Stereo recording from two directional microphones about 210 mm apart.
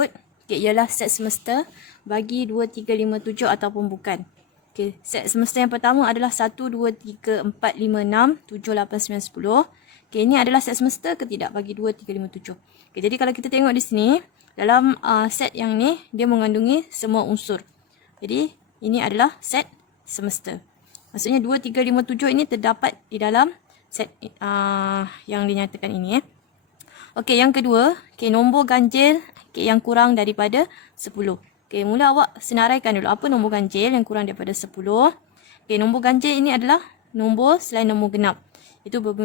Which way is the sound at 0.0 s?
55° left (ahead or behind).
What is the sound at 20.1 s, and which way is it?
A woman's voice, 55° left (ahead or behind).